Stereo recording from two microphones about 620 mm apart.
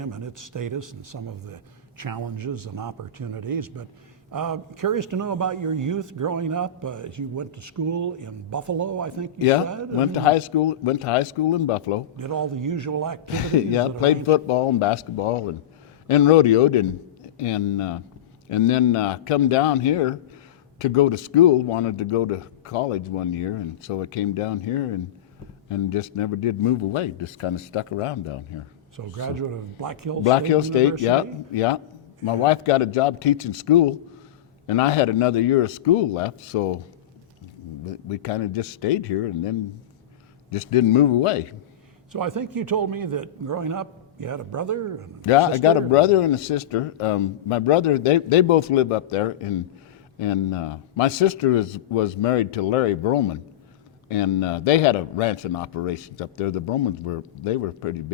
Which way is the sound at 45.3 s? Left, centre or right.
Left.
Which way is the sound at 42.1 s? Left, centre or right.
Right.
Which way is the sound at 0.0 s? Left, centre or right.
Right.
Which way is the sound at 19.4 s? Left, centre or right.
Left.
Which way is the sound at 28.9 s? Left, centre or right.
Right.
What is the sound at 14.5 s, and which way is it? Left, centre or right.
A man's voice, left.